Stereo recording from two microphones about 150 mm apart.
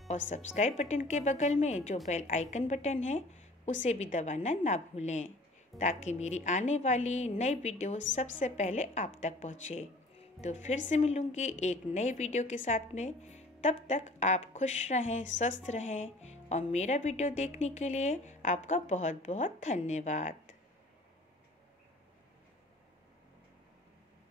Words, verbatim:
और subscribe button के बगल में जो बेल आइकन बटन है उसे भी दबाना ना भूलें, ताकि मेरी आने वाली नई वीडियो सबसे पहले आप तक पहुँचे। तो फिर से मिलूँगी एक नई वीडियो के साथ में। तब तक आप खुश रहें, स्वस्थ रहें और मेरा वीडियो देखने के लिए आपका बहुत बहुत धन्यवाद।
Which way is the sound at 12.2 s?
50° left (ahead or behind).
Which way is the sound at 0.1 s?
50° left (ahead or behind).